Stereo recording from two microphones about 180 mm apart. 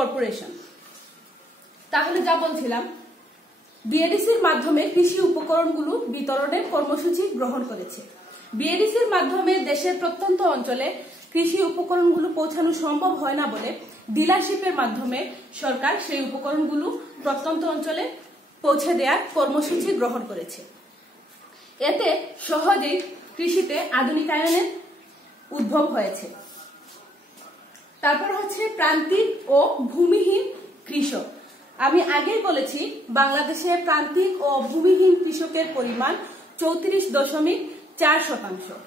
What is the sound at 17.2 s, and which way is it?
A woman's voice, centre (ahead or behind).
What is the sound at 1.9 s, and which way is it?
A woman's voice, centre (ahead or behind).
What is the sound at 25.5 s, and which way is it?
A woman's voice, 10° left (ahead or behind).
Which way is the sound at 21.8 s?
5° left (ahead or behind).